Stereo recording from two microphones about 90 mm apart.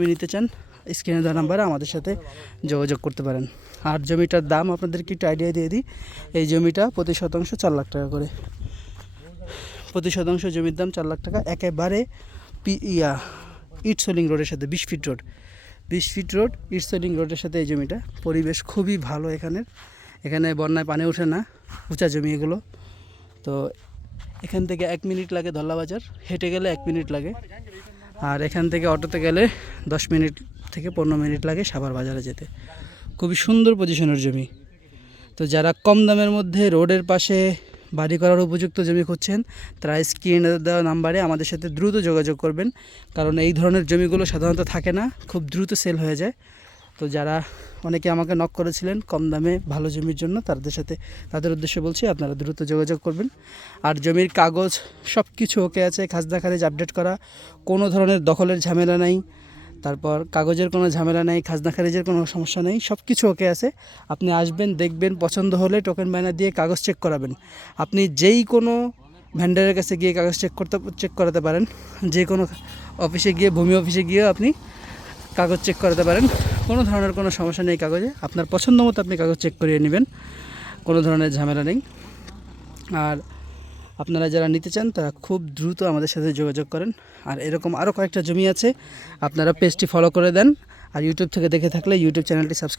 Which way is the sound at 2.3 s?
10° right (ahead or behind).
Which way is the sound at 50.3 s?
45° right (ahead or behind).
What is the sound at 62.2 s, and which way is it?
Speech, 75° right (ahead or behind).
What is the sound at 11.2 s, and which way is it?
Speech, 45° right (ahead or behind).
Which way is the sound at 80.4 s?
70° right (ahead or behind).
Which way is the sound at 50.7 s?
25° right (ahead or behind).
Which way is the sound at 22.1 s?
35° right (ahead or behind).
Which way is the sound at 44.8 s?
Centre (ahead or behind).